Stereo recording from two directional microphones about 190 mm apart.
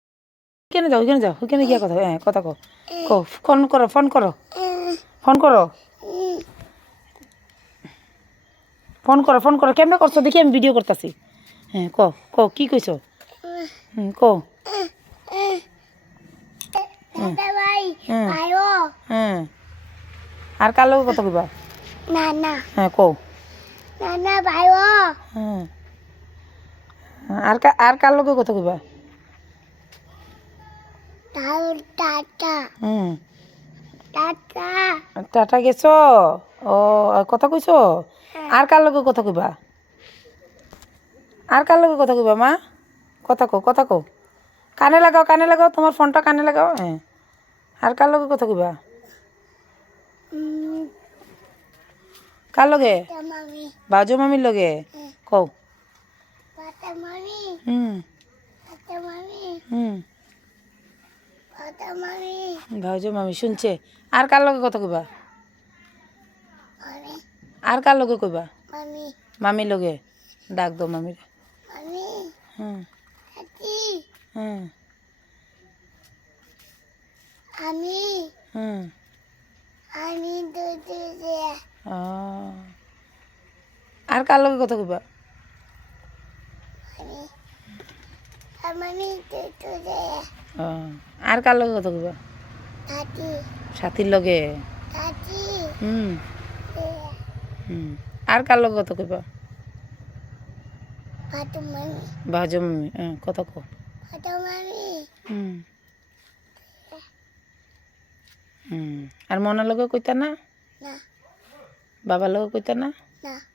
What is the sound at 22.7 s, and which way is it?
A child's voice, 5° right (ahead or behind).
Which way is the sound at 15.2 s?
25° left (ahead or behind).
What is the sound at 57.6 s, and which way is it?
A woman's voice, 5° right (ahead or behind).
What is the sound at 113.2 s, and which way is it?
A child's voice, 20° right (ahead or behind).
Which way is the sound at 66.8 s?
20° right (ahead or behind).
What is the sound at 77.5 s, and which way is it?
Babbling, 20° right (ahead or behind).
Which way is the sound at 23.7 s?
15° right (ahead or behind).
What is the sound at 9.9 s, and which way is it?
Speech, 25° right (ahead or behind).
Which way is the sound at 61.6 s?
15° right (ahead or behind).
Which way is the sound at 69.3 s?
5° left (ahead or behind).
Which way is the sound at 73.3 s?
15° right (ahead or behind).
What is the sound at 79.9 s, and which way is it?
Babbling, 15° right (ahead or behind).